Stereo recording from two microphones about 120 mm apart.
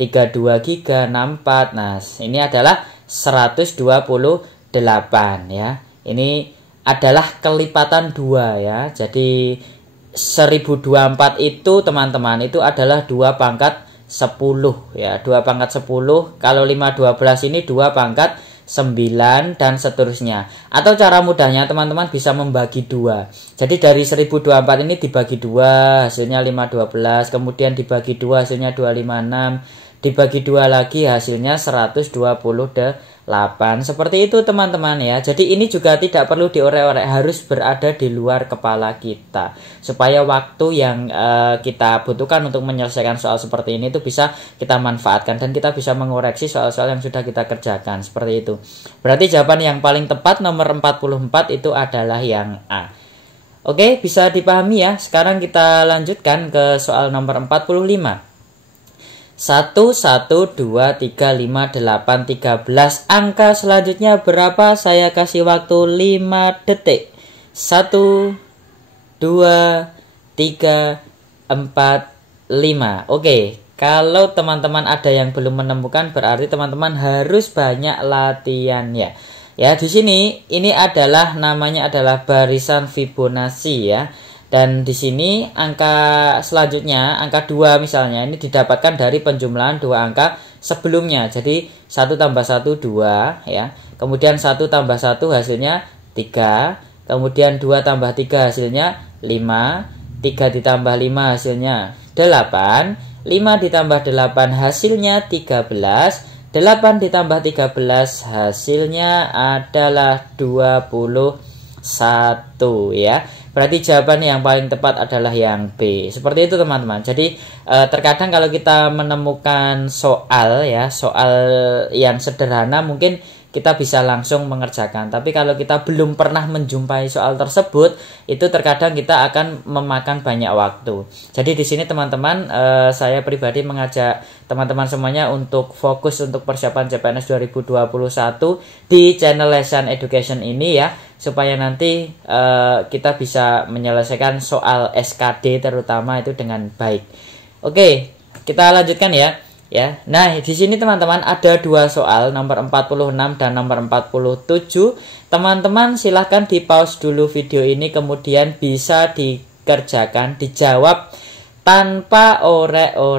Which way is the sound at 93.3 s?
40° right (ahead or behind).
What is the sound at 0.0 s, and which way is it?
Speech, 40° right (ahead or behind).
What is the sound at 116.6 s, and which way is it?
Speech, 40° right (ahead or behind).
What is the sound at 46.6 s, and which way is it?
Speech, 40° right (ahead or behind).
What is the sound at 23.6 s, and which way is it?
Speech, 40° right (ahead or behind).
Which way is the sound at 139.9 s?
40° right (ahead or behind).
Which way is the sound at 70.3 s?
40° right (ahead or behind).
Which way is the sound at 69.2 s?
40° right (ahead or behind).